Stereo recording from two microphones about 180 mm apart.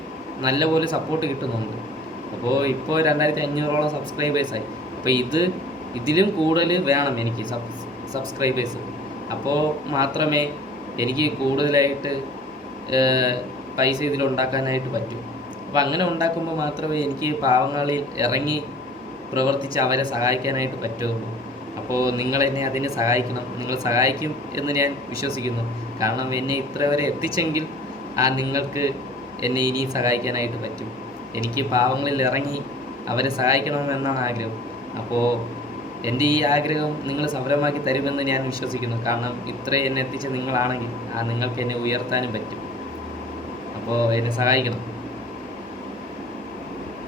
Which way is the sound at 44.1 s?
20° right (ahead or behind).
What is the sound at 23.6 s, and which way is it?
A man's voice, 20° right (ahead or behind).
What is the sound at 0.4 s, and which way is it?
Speech, 20° right (ahead or behind).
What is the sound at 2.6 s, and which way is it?
Speech, 20° right (ahead or behind).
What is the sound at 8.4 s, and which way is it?
Speech, 20° right (ahead or behind).